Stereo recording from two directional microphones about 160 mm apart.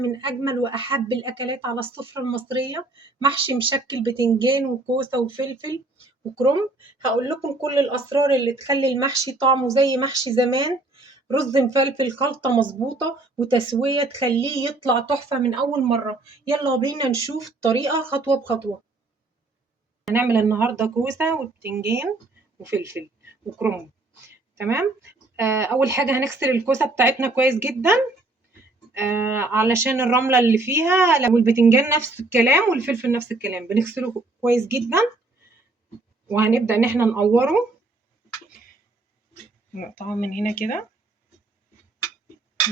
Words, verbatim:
من أجمل وأحب الأكلات على السفرة المصرية، محشي مشكل بتنجان وكوسة وفلفل وكرنب. هقول لكم كل الأسرار اللي تخلي المحشي طعمه زي محشي زمان. رز مفلفل، خلطة مظبوطة وتسوية تخليه يطلع تحفة من أول مرة. يلا بينا نشوف الطريقة خطوة بخطوة. هنعمل النهاردة كوسة وبتنجان وفلفل وكرنب. تمام. آه أول حاجة هنغسل الكوسة بتاعتنا كويس جدا آه علشان الرملة اللي فيها، لو البتنجان نفس الكلام والفلفل نفس الكلام بنغسله كويس جدا. وهنبدأ ان احنا نقوره، نقطعه من هنا كده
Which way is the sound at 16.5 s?
25° right (ahead or behind).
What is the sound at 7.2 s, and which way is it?
A woman's voice, 25° right (ahead or behind).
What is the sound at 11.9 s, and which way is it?
Speech, 30° right (ahead or behind).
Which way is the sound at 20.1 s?
15° right (ahead or behind).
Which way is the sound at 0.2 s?
30° right (ahead or behind).